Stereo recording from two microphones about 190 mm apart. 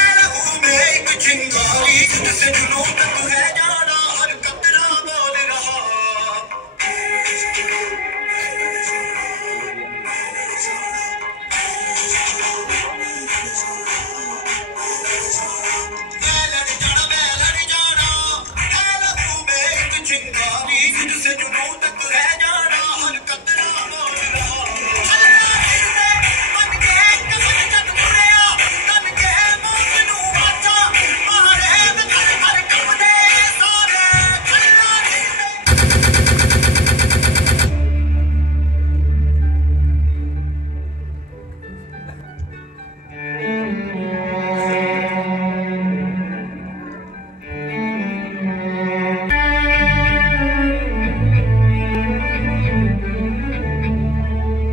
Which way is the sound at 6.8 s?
65° right (ahead or behind).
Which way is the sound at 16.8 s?
35° right (ahead or behind).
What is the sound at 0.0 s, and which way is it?
Music, 70° right (ahead or behind).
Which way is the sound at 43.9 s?
40° right (ahead or behind).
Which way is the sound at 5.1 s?
65° right (ahead or behind).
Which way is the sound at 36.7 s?
35° right (ahead or behind).